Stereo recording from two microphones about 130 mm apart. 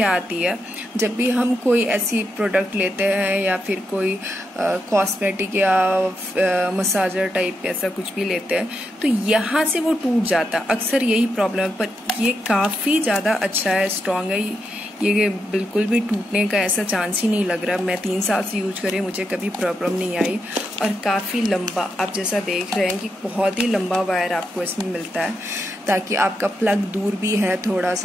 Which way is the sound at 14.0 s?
Centre (ahead or behind).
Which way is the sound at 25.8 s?
20° right (ahead or behind).